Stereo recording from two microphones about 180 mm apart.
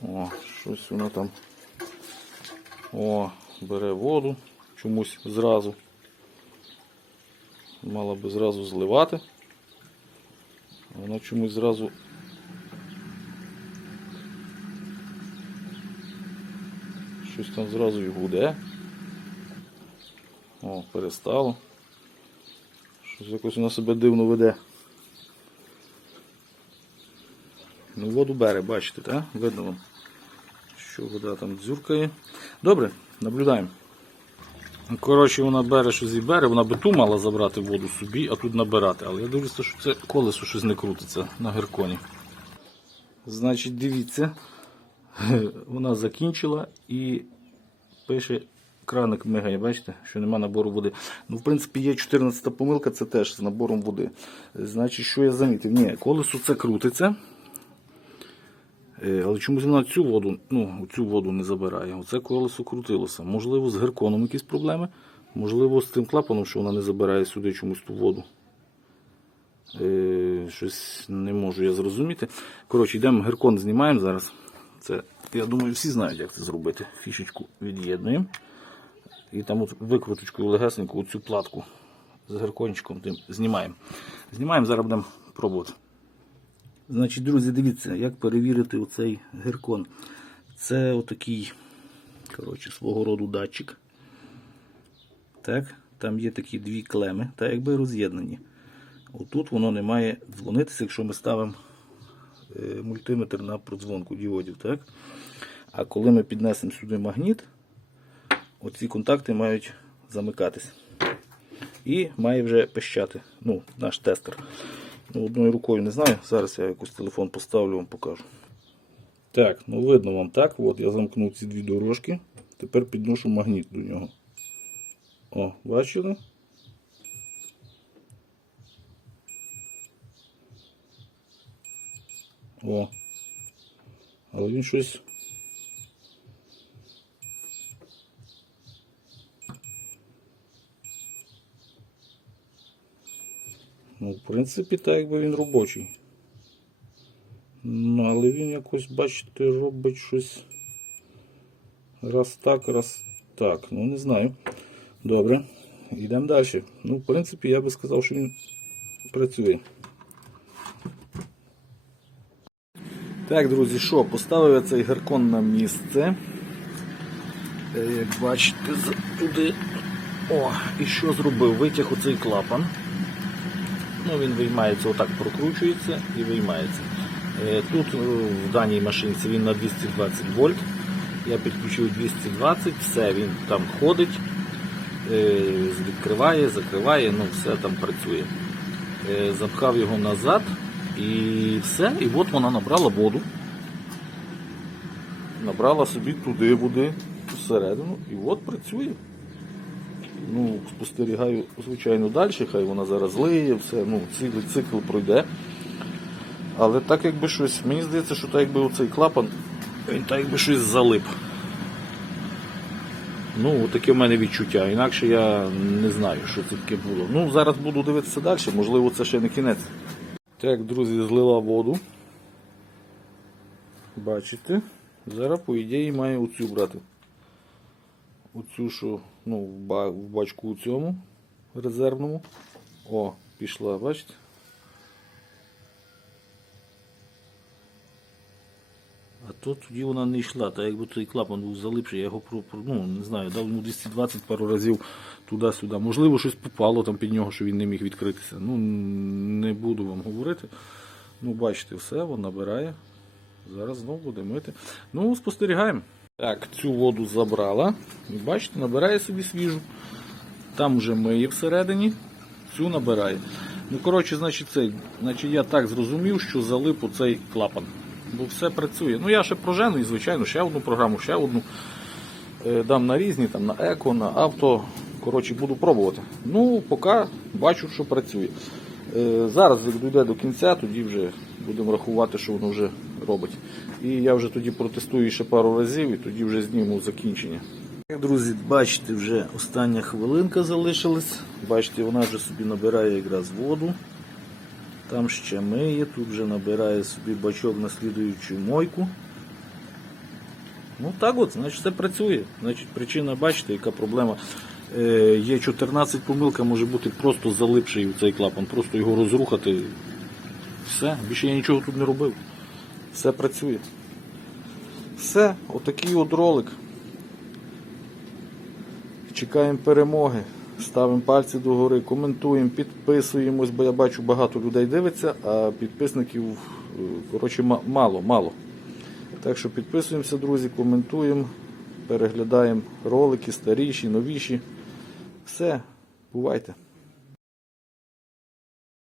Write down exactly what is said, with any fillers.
О, щось воно там. О, бере воду чомусь зразу. Мало би зразу зливати. Воно чомусь зразу щось там зразу і гуде. О, перестало. Щось якось воно себе дивно веде. Ну, воду бере, бачите, так? Видно вам, що вода там дзюркає. Добре, наблюдаємо. Коротше, вона бере щось і бере, вона би ту мала забрати воду собі, а тут набирати. Але я дивлюся, що це колесо щось не крутиться на герконі. Значить, дивіться, вона закінчила і пише, краник мигає, бачите, що нема набору води. Ну, в принципі, є чотирнадцята помилка, це теж з набором води. Значить, що я замітив? Ні, колесо це крутиться. Але чомусь вона цю воду, ну, цю воду не забирає. Оце колесо крутилося. Можливо, з герконом якісь проблеми. Можливо, з тим клапаном, що вона не забирає сюди чомусь ту воду. Е, щось не можу я зрозуміти. Коротше, йдемо, геркон знімаємо зараз. Це, я думаю, всі знають, як це зробити. Фішечку від'єднуємо. І там от викруточкою легесеньку оцю платку з геркончиком тим знімаємо. Знімаємо, зараз будемо пробувати. Значить, друзі, дивіться, як перевірити оцей геркон. Це отакий, коротше, свого роду датчик. Так, там є такі дві клеми, так якби роз'єднані. Отут воно не має дзвонитися, якщо ми ставимо мультиметр на продзвонку діодів. Так? А коли ми піднесемо сюди магніт, оці контакти мають замикатися. І має вже пищати, ну, наш тестер. Ну, одною рукою не знаю, зараз я якось телефон поставлю, вам покажу. Так, ну видно вам так, от я замкнув ці дві дорожки, тепер підношу магніт до нього. О, бачили? О, але він щось ну, в принципі, так якби він робочий. Ну, але він якось, бачите, робить щось раз так, раз так. Ну, не знаю. Добре, йдемо далі. Ну, в принципі, я би сказав, що він працює. Так, друзі, що, поставив я цей геркон на місце. Як бачите, туди. О, і що зробив? Витяг оцей клапан. Ну, він виймається, отак прокручується і виймається. Тут в даній машинці він на двісті двадцять вольт. Я підключив двісті двадцять, все, він там ходить. відкриває, закриває, ну все там працює. Запхав його назад і все, і от вона набрала воду. Набрала собі туди води, всередину, і от працює. Ну, спостерігаю, звичайно, далі, хай вона зараз лиє, все, ну, цілий цикл пройде. Але так якби щось, мені здається, що так якби оцей клапан, він так якби щось залип. Ну, таке в мене відчуття, інакше я не знаю, що це таке було. Ну, зараз буду дивитися далі, можливо, це ще не кінець. Так, друзі, злила воду. Бачите? Зараз, по ідеї, маю оцю брати. Оцю, що, ну, в бачку у цьому резервному. О, пішла, бачите? А то тоді вона не йшла, так якби той клапан був залипший, я його, ну, не знаю, дав йому двісті двадцять пару разів туди-сюди. Можливо, щось попало там під нього, що він не міг відкритися. Ну, не буду вам говорити. Ну, бачите, все, він набирає. Зараз знову буде мити. Ну, спостерігаємо. Так, цю воду забрала. І бачите, набирає собі свіжу. Там вже миє всередині. Цю набирає. Ну, коротше, значить, цей, значить, я так зрозумів, що залип оцей клапан. Бо все працює. Ну, я ще прожену і, звичайно, ще одну програму, ще одну. Е, дам на різні, там, на еко, на авто. Коротше, буду пробувати. Ну, поки бачу, що працює. Е, зараз, як дійде до кінця, тоді вже будемо рахувати, що воно вже робить. І я вже тоді протестую ще пару разів і тоді вже зніму закінчення. Друзі, бачите, вже остання хвилинка залишилась. Бачите, вона вже собі набирає якраз воду. Там ще миє, тут вже набирає собі бачок на слідуючу мойку. Ну так от, значить все працює. Значить причина, бачите, яка проблема. Е, є чотирнадцять помилка, може бути просто залипший в цей клапан. Просто його розрухати. Все, більше я нічого тут не робив. Все працює. Все, отакий от ролик. Чекаємо перемоги. Ставимо пальці догори, коментуємо, підписуємось, бо я бачу, багато людей дивиться, а підписників, коротше, мало, мало. Так що підписуємося, друзі, коментуємо, переглядаємо ролики, старіші, новіші. Все, бувайте.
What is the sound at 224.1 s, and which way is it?
Speech, 20° right (ahead or behind).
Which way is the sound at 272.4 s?
Centre (ahead or behind).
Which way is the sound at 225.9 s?
Centre (ahead or behind).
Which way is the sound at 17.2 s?
Centre (ahead or behind).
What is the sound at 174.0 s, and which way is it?
Speech, centre (ahead or behind).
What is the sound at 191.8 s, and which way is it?
Speech, centre (ahead or behind).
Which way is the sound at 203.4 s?
5° right (ahead or behind).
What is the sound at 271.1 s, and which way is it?
Speech, 10° left (ahead or behind).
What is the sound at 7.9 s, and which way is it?
Speech, centre (ahead or behind).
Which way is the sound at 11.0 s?
Centre (ahead or behind).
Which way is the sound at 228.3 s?
Centre (ahead or behind).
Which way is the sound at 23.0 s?
Centre (ahead or behind).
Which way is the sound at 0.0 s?
5° left (ahead or behind).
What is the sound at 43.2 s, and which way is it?
Speech, 5° left (ahead or behind).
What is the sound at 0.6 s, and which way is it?
Speech, 15° left (ahead or behind).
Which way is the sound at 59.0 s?
Centre (ahead or behind).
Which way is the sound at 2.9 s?
Centre (ahead or behind).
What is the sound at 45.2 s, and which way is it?
Speech, 10° left (ahead or behind).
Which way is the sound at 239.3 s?
Centre (ahead or behind).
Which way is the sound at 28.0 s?
Centre (ahead or behind).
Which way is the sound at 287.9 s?
Centre (ahead or behind).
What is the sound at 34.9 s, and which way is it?
Speech, centre (ahead or behind).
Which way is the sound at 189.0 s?
Centre (ahead or behind).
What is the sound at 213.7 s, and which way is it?
Speech, centre (ahead or behind).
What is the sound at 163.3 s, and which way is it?
Speech, centre (ahead or behind).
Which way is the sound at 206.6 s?
Centre (ahead or behind).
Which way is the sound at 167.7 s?
5° left (ahead or behind).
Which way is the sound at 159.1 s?
45° right (ahead or behind).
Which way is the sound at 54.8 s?
10° left (ahead or behind).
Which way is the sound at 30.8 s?
Centre (ahead or behind).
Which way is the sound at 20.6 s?
5° left (ahead or behind).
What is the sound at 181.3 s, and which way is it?
Speech, centre (ahead or behind).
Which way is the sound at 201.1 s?
Centre (ahead or behind).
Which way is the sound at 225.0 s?
Centre (ahead or behind).